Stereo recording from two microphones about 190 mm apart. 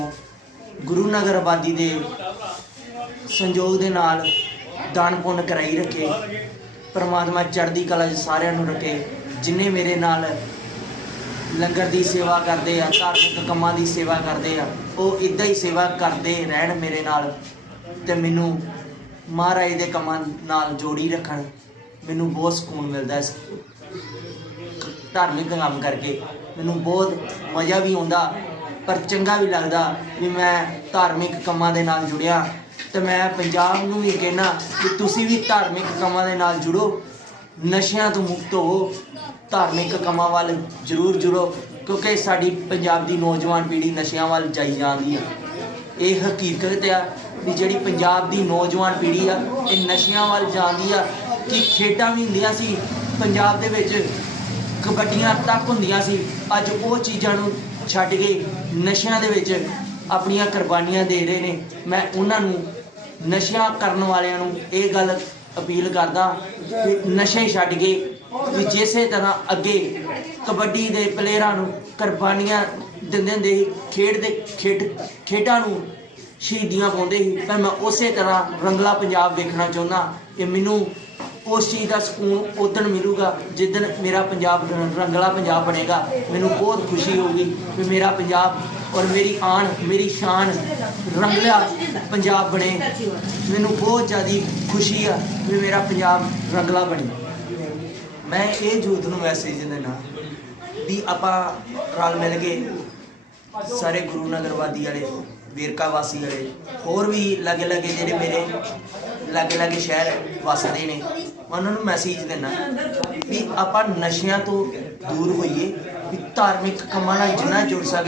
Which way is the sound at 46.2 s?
25° left (ahead or behind).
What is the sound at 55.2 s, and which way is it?
Speech, 25° left (ahead or behind).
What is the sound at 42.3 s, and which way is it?
A man's voice, 25° left (ahead or behind).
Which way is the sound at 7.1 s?
20° left (ahead or behind).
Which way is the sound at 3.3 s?
25° left (ahead or behind).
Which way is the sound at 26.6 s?
25° left (ahead or behind).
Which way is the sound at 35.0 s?
20° left (ahead or behind).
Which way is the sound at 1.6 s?
20° left (ahead or behind).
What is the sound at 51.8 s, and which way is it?
Speech, 25° left (ahead or behind).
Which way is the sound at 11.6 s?
25° left (ahead or behind).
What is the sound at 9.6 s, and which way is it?
A man's voice, 25° left (ahead or behind).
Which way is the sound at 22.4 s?
25° left (ahead or behind).